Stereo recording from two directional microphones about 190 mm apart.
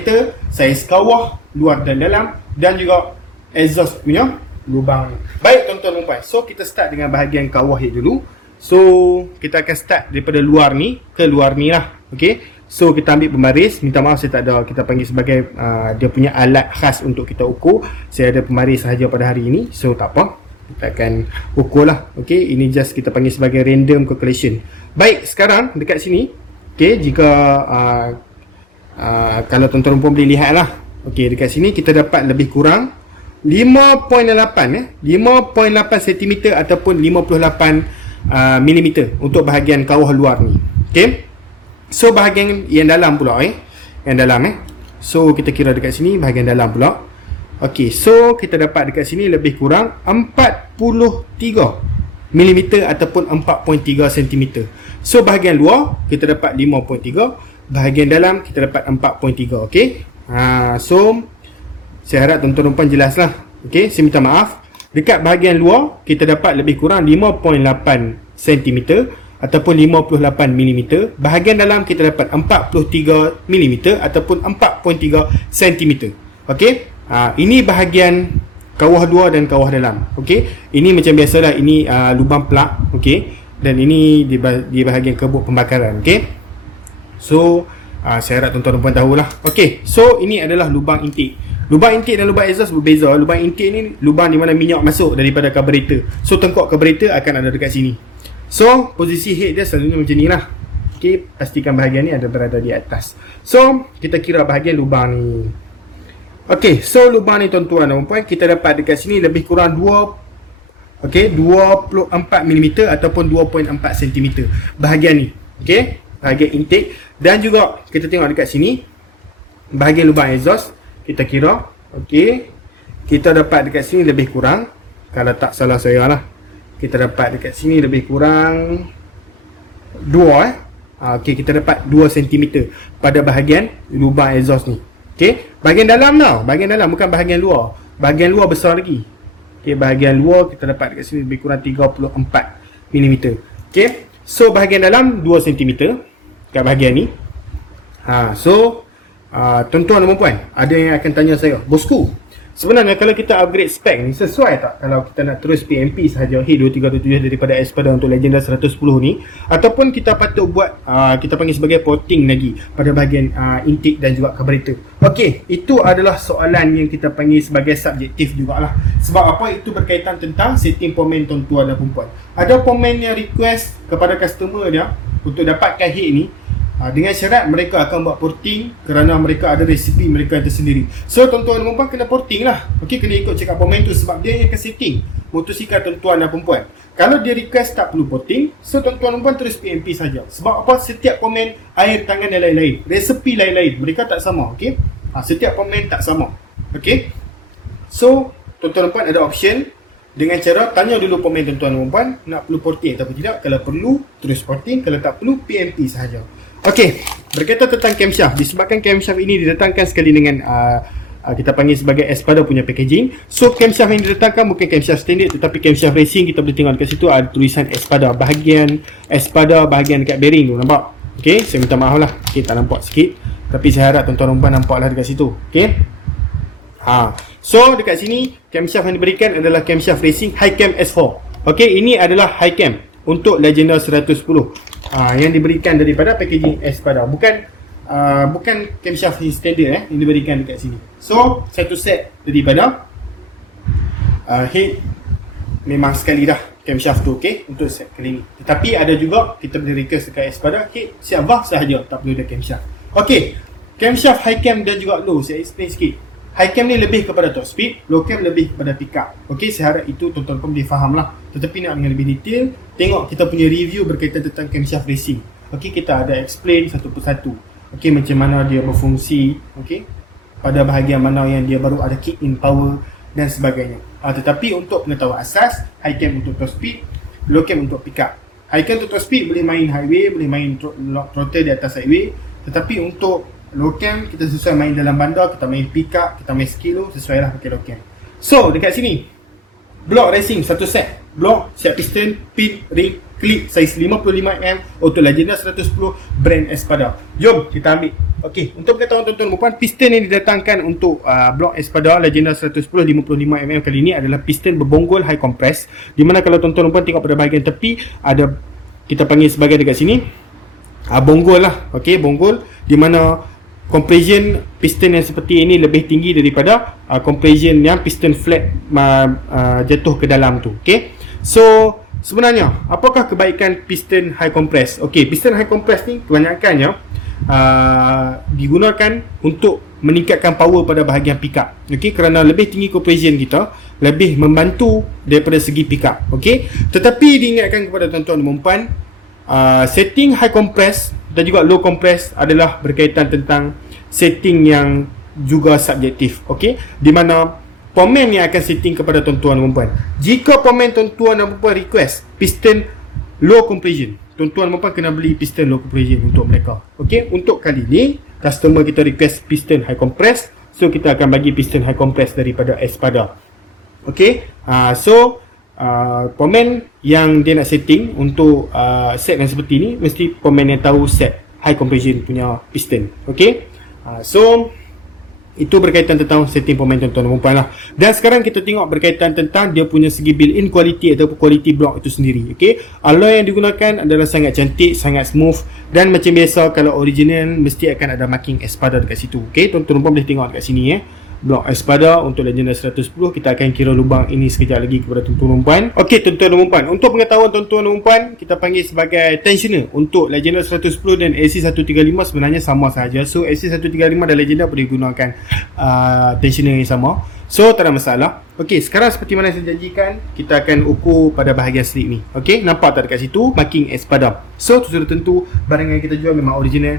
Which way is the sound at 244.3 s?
40° left (ahead or behind).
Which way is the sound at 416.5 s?
55° left (ahead or behind).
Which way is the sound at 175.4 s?
45° left (ahead or behind).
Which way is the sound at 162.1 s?
40° left (ahead or behind).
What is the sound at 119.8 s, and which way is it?
Speech, 60° left (ahead or behind).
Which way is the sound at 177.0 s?
40° left (ahead or behind).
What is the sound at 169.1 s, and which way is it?
Speech, 35° left (ahead or behind).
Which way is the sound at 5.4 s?
40° left (ahead or behind).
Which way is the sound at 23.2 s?
50° left (ahead or behind).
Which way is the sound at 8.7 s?
50° left (ahead or behind).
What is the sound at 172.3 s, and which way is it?
A man's voice, 45° left (ahead or behind).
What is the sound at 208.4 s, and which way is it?
Speech, 50° left (ahead or behind).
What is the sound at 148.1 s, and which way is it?
Speech, 60° left (ahead or behind).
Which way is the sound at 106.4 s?
60° left (ahead or behind).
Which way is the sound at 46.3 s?
45° left (ahead or behind).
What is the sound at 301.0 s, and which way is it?
A man's voice, 50° left (ahead or behind).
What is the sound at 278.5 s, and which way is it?
Speech, 45° left (ahead or behind).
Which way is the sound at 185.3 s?
45° left (ahead or behind).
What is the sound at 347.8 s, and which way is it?
Speech, 40° left (ahead or behind).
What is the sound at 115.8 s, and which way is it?
A man's voice, 60° left (ahead or behind).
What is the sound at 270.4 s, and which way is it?
Speech, 45° left (ahead or behind).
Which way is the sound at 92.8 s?
55° left (ahead or behind).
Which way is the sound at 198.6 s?
50° left (ahead or behind).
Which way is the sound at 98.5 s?
60° left (ahead or behind).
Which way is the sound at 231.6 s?
40° left (ahead or behind).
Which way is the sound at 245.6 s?
40° left (ahead or behind).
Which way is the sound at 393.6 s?
35° left (ahead or behind).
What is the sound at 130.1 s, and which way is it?
A man's voice, 60° left (ahead or behind).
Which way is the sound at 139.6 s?
60° left (ahead or behind).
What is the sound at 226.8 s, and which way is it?
Speech, 35° left (ahead or behind).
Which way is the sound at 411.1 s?
50° left (ahead or behind).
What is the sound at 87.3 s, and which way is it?
A man's voice, 45° left (ahead or behind).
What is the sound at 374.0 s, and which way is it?
Speech, 45° left (ahead or behind).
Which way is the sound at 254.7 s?
35° left (ahead or behind).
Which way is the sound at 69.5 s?
40° left (ahead or behind).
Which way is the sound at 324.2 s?
45° left (ahead or behind).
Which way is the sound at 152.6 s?
50° left (ahead or behind).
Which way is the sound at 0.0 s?
45° left (ahead or behind).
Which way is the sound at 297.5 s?
70° left (ahead or behind).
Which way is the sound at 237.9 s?
50° left (ahead or behind).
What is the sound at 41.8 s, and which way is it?
A man's voice, 45° left (ahead or behind).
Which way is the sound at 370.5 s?
35° left (ahead or behind).